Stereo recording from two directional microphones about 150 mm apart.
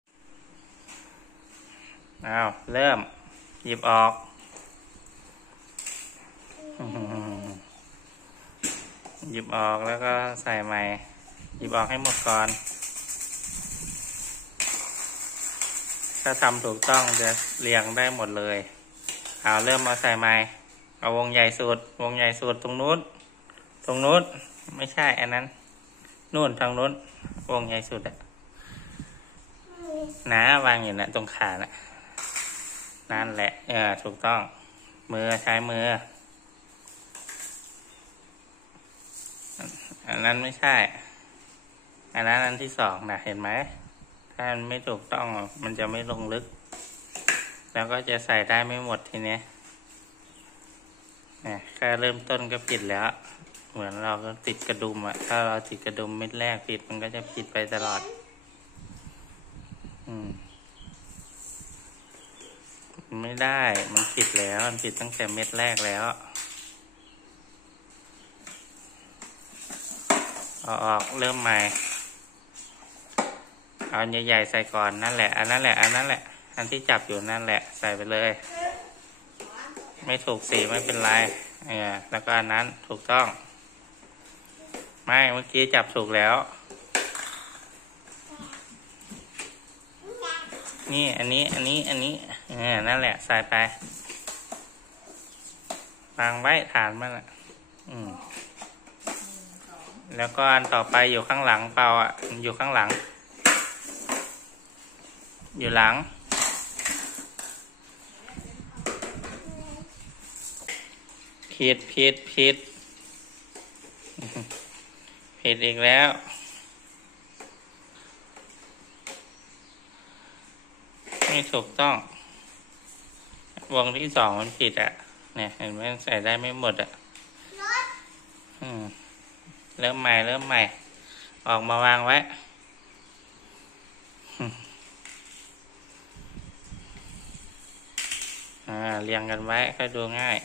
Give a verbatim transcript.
อ้าวเริ่มหยิบออกหยิบออกแล้วก็ใส่ใหม่หยิบออกให้หมดก่อนถ้าทำถูกต้องจะเรียงได้หมดเลยเอาเริ่มเอาใส่ใหม่เอาวงใหญ่สุดวงใหญ่สุดตรงนู้นตรงนู้นไม่ใช่อันนั้นนู่นทางนู้นวงใหญ่สุดอะน้าวางอยู่นะตรงขาน่ะนั่นแหละเออถูกต้องมือใช้มืออันนั้นไม่ใช่อันนั้นอันที่สองนะเห็นไหมถ้ามันไม่ถูกต้องมันจะไม่ลงลึกแล้วก็จะใส่ได้ไม่หมดทีนี้เนี่ยแค่เริ่มต้นก็ผิดแล้วเหมือนเราก็ติดกระดุมอ่ะถ้าเราติดกระดุมเม็ดแรกผิดมันก็จะผิดไปตลอดอืมไม่ได้มันผิดแล้วมันผิดตั้งแต่เม็ดแรกแล้วเอาออกเริ่มใหม่เอาใหญ่ๆใส่ก่อนนั่นแหละอันนั้นแหละอันนั้นแหละอันที่จับอยู่นั่นแหละใส่ไปเลยไม่ถูกสีไม่เป็นไรเออแล้วก็อันนั้นถูกต้องไม่เมื่อกี้จับถูกแล้วนี่อันนี้อันนี้อันนี้เออนั่นแหละใส่ไปวางไว้ฐานมันอ่ะอืมแล้วก็อันต่อไปอยู่ข้างหลังเปล่าอ่ะอยู่ข้างหลังอยู่หลังผิดผิดผิดผิดอีกแล้วไม่ถูกต้องวงที่สองมันผิดอ่ะเนี่ยเห็นไหมใส่ได้ไม่หมดอ่ะอืมเริ่มใหม่เริ่มใหม่ออกมาวางไว้อ่าเรียงกันไว้ค่อยดูง่าย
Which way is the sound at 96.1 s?
15° right (ahead or behind).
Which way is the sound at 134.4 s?
20° right (ahead or behind).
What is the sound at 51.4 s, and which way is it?
Speech, 20° right (ahead or behind).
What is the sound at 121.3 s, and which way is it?
Speech, 25° right (ahead or behind).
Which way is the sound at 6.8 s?
20° right (ahead or behind).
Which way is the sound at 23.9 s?
15° right (ahead or behind).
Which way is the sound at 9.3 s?
20° right (ahead or behind).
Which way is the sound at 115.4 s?
25° right (ahead or behind).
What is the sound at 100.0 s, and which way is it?
Speech, 20° right (ahead or behind).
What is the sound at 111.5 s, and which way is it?
Speech, 25° right (ahead or behind).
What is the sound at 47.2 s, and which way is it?
Speech, 20° right (ahead or behind).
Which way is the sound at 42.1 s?
20° right (ahead or behind).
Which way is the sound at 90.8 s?
15° right (ahead or behind).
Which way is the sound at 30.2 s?
20° right (ahead or behind).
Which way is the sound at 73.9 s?
20° right (ahead or behind).